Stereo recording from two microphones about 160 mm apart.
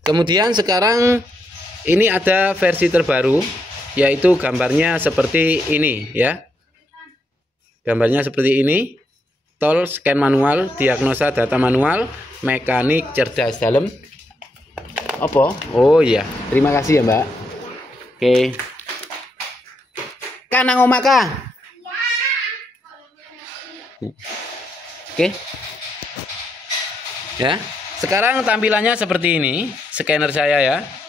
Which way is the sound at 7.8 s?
10° right (ahead or behind).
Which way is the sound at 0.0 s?
25° right (ahead or behind).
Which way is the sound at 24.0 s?
20° left (ahead or behind).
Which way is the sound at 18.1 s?
Centre (ahead or behind).